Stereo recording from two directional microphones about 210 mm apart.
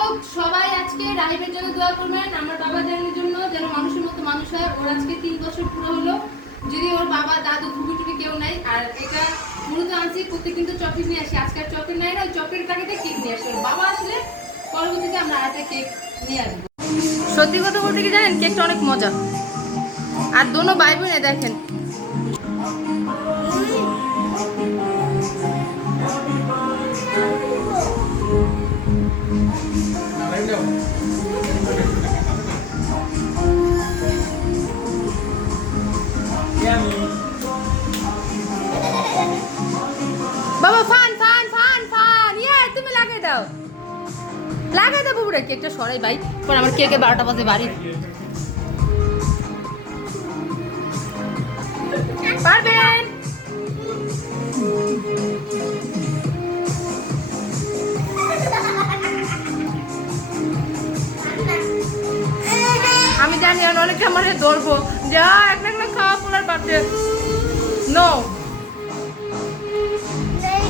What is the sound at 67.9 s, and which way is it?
Speech, 10° left (ahead or behind).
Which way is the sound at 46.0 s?
30° left (ahead or behind).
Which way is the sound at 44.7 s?
15° left (ahead or behind).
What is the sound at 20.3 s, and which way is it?
Speech, 15° left (ahead or behind).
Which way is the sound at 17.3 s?
10° left (ahead or behind).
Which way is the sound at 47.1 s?
30° left (ahead or behind).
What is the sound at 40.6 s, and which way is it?
Child singing, 15° left (ahead or behind).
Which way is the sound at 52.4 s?
15° left (ahead or behind).